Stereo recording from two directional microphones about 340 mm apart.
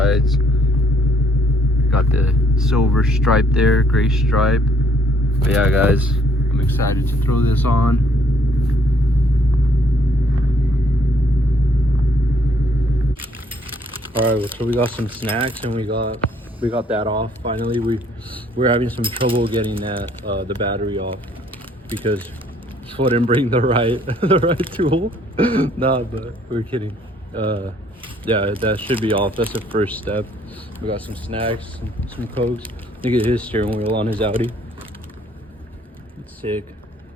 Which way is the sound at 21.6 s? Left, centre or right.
Centre.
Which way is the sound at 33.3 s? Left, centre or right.
Centre.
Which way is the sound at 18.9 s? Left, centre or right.
Centre.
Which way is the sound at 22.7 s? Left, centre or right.
Centre.